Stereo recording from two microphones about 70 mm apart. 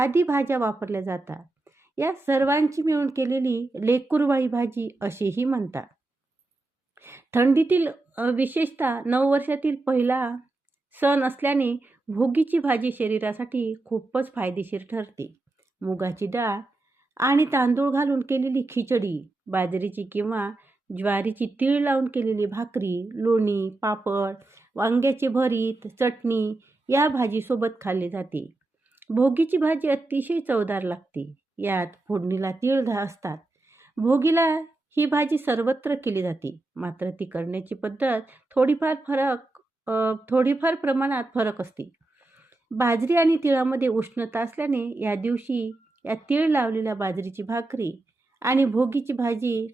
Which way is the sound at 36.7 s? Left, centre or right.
Right.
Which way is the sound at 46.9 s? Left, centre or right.
Right.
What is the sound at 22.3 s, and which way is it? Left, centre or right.
Speech, right.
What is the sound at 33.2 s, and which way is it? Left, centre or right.
A woman's voice, right.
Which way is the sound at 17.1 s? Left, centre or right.
Right.